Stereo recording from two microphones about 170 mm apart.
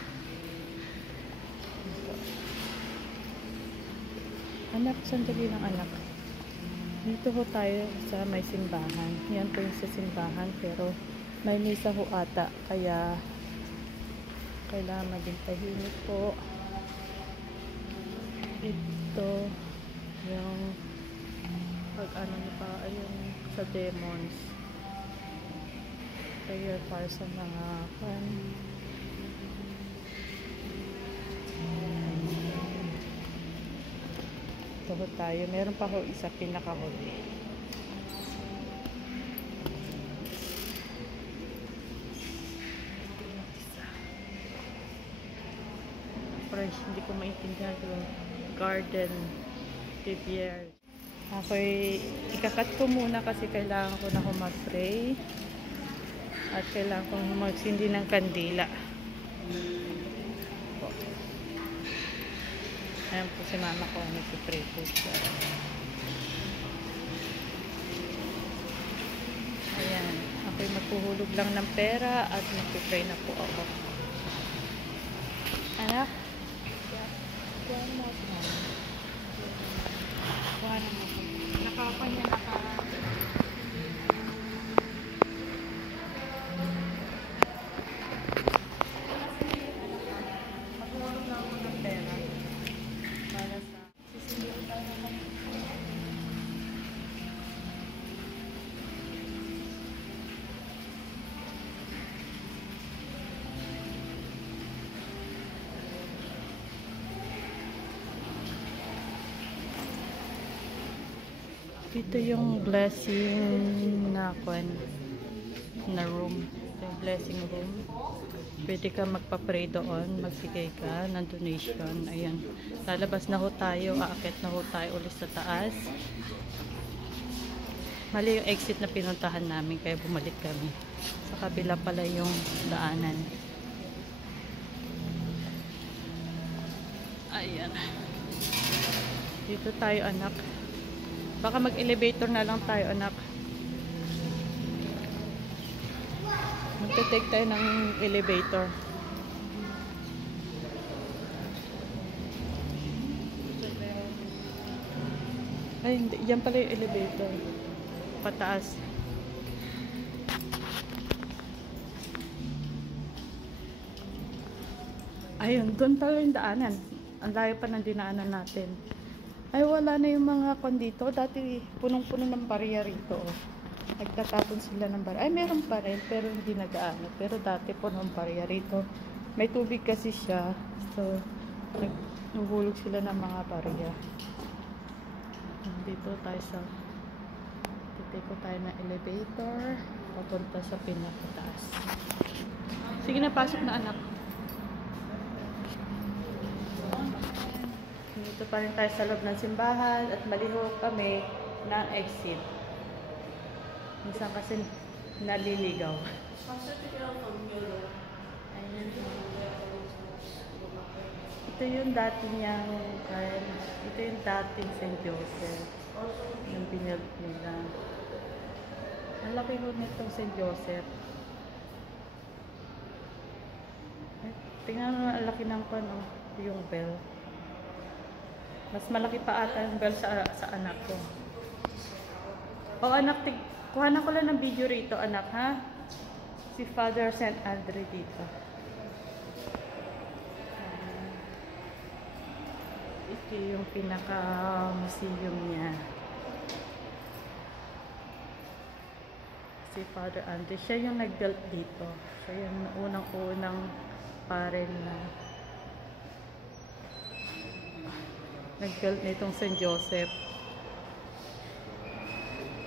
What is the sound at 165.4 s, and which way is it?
A woman's voice, 10° right (ahead or behind).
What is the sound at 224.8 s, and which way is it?
A woman's voice, 10° left (ahead or behind).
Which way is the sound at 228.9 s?
10° left (ahead or behind).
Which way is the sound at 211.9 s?
15° left (ahead or behind).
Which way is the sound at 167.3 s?
15° right (ahead or behind).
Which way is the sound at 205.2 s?
10° left (ahead or behind).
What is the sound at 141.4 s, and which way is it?
Speech, 5° right (ahead or behind).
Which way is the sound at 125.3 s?
Centre (ahead or behind).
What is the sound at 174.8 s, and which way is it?
A woman's voice, 15° left (ahead or behind).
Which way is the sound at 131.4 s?
5° right (ahead or behind).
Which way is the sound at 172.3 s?
15° left (ahead or behind).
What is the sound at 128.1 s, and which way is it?
Speech, 5° right (ahead or behind).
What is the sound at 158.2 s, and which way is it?
A woman's voice, 5° right (ahead or behind).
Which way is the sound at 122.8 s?
5° right (ahead or behind).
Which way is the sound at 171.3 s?
Centre (ahead or behind).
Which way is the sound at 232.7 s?
20° left (ahead or behind).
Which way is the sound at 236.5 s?
10° left (ahead or behind).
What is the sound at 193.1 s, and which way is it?
A woman's voice, 5° left (ahead or behind).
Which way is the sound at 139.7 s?
10° right (ahead or behind).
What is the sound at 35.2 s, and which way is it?
Speech, 20° right (ahead or behind).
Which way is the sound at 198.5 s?
15° left (ahead or behind).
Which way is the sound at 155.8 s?
20° right (ahead or behind).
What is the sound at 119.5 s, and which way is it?
Speech, centre (ahead or behind).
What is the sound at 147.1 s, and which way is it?
A woman's voice, 20° right (ahead or behind).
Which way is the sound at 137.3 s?
5° right (ahead or behind).